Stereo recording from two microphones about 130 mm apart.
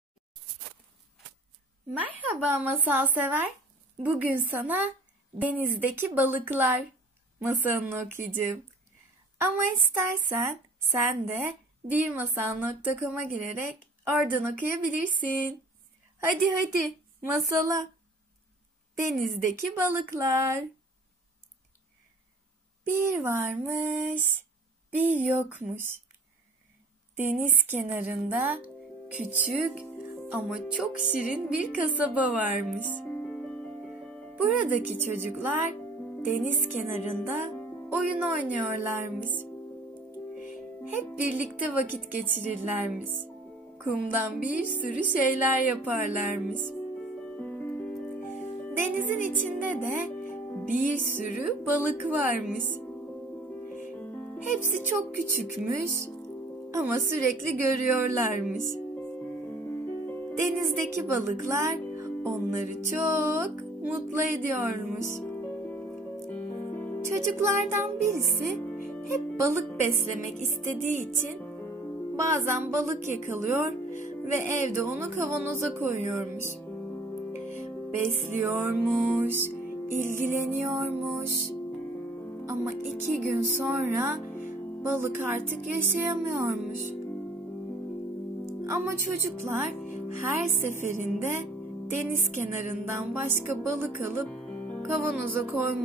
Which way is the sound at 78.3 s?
15° right (ahead or behind).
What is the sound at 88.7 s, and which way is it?
Speech, 20° right (ahead or behind).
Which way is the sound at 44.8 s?
90° left.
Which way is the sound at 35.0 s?
15° right (ahead or behind).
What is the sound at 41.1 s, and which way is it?
A woman's voice, 80° left.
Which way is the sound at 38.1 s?
10° right (ahead or behind).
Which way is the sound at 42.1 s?
15° right (ahead or behind).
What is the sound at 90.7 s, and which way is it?
Music, 75° left (ahead or behind).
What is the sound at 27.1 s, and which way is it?
Speech, 15° right (ahead or behind).